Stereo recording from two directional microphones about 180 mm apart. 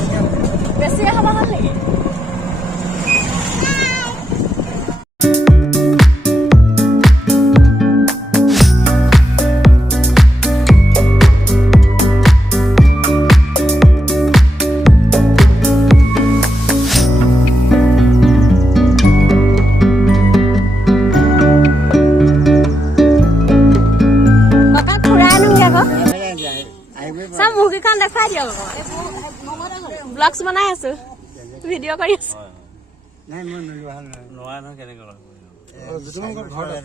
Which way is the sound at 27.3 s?
10° left (ahead or behind).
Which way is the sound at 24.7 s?
20° left (ahead or behind).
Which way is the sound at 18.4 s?
Centre (ahead or behind).